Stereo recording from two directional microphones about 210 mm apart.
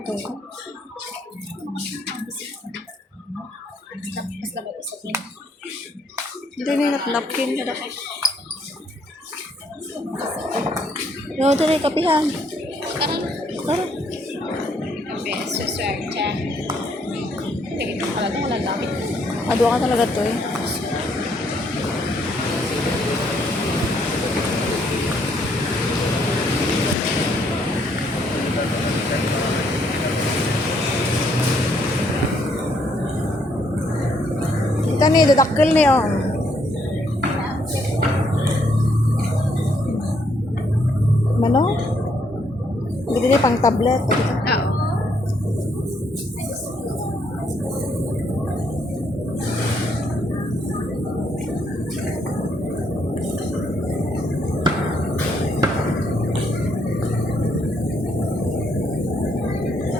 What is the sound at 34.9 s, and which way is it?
Speech, 20° left (ahead or behind).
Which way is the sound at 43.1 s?
15° left (ahead or behind).